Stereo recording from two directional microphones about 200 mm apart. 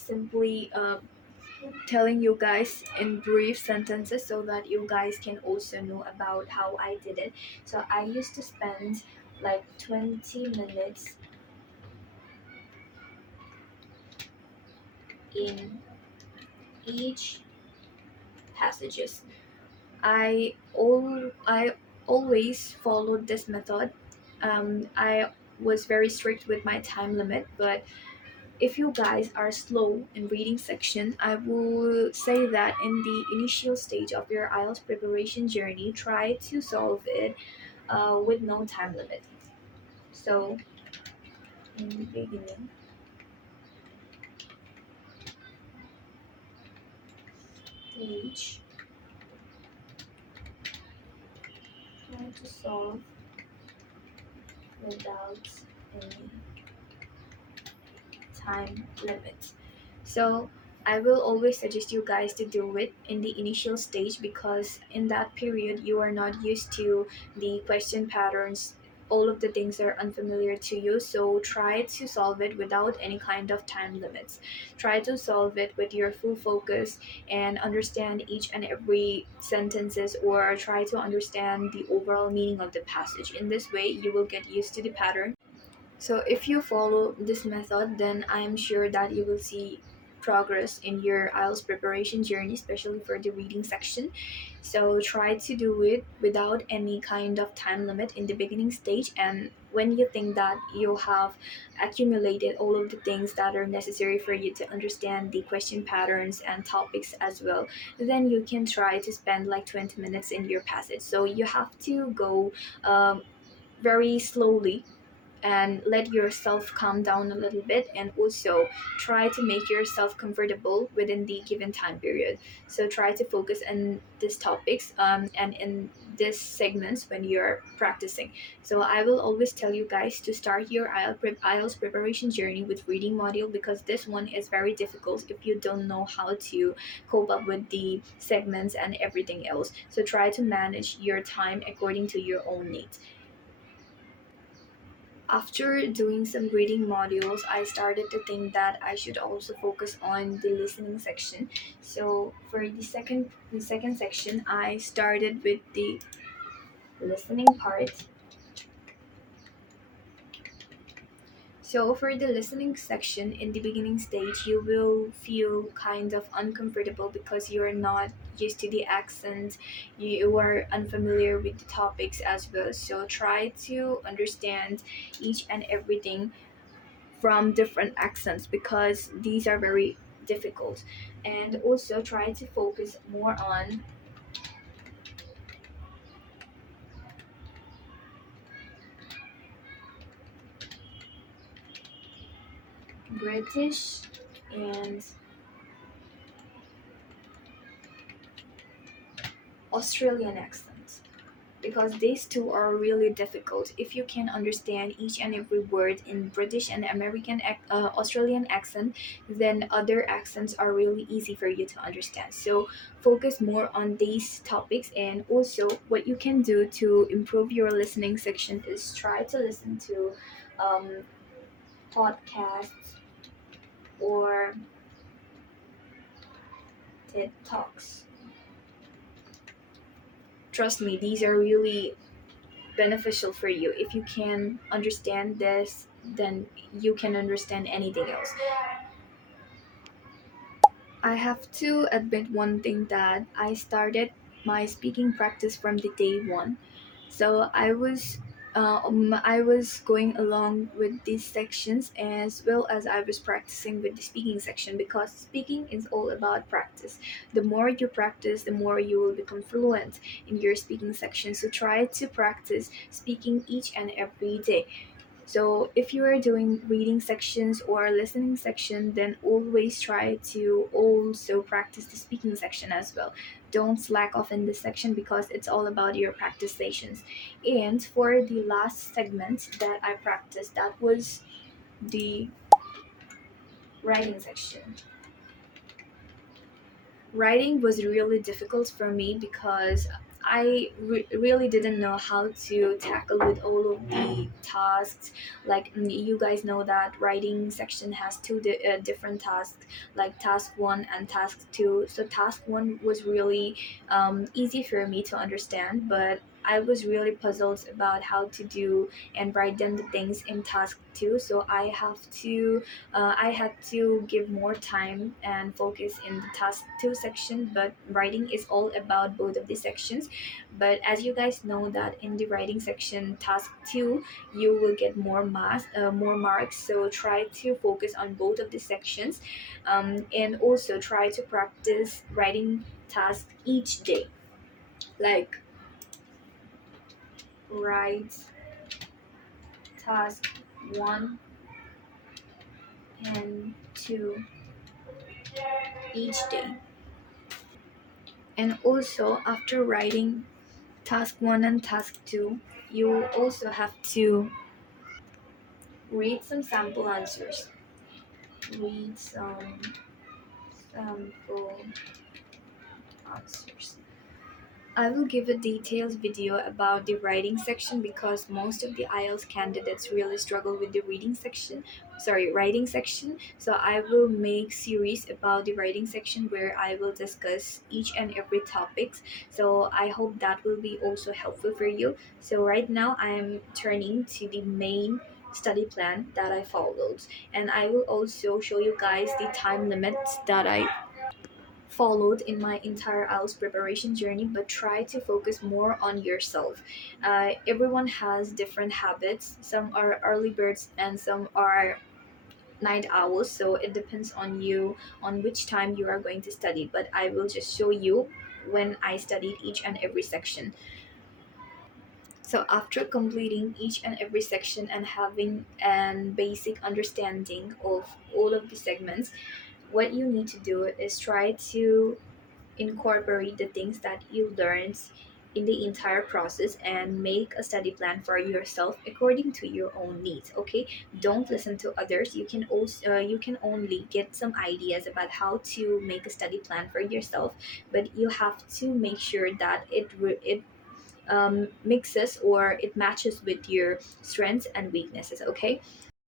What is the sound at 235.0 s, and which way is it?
A woman's voice, 50° left (ahead or behind).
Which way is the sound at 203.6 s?
40° left (ahead or behind).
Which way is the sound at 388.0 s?
45° left (ahead or behind).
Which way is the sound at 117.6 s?
45° left (ahead or behind).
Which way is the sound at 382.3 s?
45° left (ahead or behind).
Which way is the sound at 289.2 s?
45° left (ahead or behind).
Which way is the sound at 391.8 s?
35° left (ahead or behind).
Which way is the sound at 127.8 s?
45° left (ahead or behind).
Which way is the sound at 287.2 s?
45° left (ahead or behind).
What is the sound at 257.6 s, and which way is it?
A woman's voice, 50° left (ahead or behind).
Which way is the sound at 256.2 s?
45° left (ahead or behind).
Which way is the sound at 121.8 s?
45° left (ahead or behind).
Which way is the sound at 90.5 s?
45° left (ahead or behind).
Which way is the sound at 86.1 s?
40° left (ahead or behind).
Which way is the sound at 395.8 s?
45° left (ahead or behind).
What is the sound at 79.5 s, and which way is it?
Speech, 45° left (ahead or behind).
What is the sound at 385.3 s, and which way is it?
A woman's voice, 45° left (ahead or behind).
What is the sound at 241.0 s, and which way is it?
A woman's voice, 45° left (ahead or behind).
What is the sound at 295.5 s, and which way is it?
A woman's voice, 45° left (ahead or behind).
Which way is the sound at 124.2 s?
45° left (ahead or behind).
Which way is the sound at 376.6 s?
40° left (ahead or behind).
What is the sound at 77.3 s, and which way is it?
Speech, 45° left (ahead or behind).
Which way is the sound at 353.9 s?
35° left (ahead or behind).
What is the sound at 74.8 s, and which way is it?
Speech, 45° left (ahead or behind).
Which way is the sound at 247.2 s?
45° left (ahead or behind).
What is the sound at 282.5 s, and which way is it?
Plop, centre (ahead or behind).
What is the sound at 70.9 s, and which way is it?
Speech, 45° left (ahead or behind).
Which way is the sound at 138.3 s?
45° left (ahead or behind).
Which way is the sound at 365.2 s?
40° left (ahead or behind).